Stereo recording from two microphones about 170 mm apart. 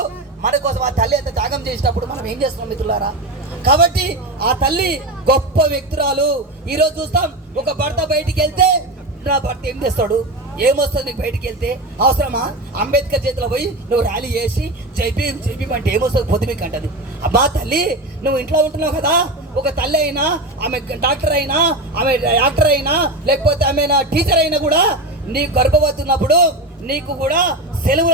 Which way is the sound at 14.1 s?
65° right (ahead or behind).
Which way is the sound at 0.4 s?
45° right (ahead or behind).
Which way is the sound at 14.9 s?
60° right (ahead or behind).